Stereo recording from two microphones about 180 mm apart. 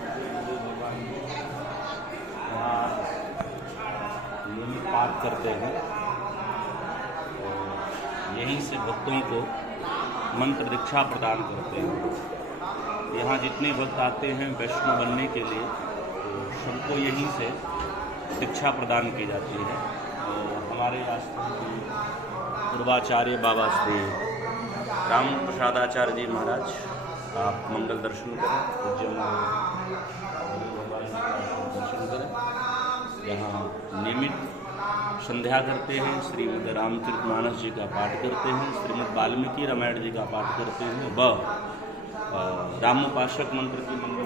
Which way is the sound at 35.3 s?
20° left (ahead or behind).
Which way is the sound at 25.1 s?
5° left (ahead or behind).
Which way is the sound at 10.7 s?
20° left (ahead or behind).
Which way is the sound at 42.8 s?
20° left (ahead or behind).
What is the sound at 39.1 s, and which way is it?
A man's voice, 20° left (ahead or behind).